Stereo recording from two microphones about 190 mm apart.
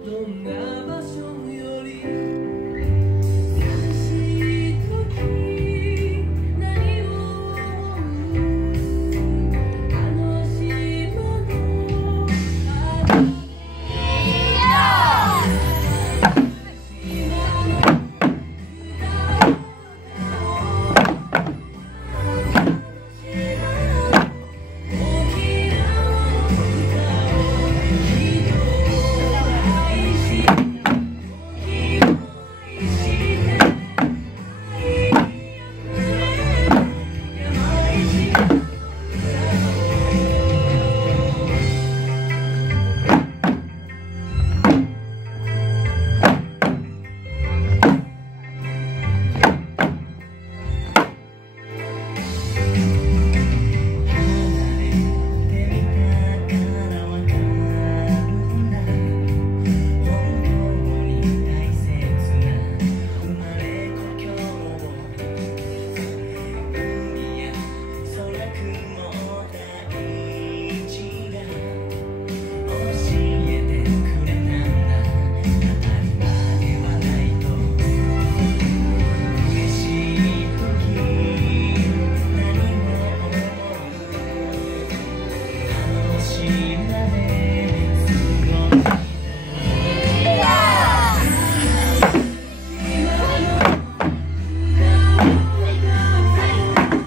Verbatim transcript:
どんな場所より寂しい時何を思うあの島の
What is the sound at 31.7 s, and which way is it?
Music, 50° right (ahead or behind).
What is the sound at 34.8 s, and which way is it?
Music, 50° right (ahead or behind).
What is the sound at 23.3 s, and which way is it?
Music, 50° right (ahead or behind).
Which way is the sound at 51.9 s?
50° right (ahead or behind).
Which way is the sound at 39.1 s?
55° right (ahead or behind).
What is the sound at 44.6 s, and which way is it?
Music, 20° left (ahead or behind).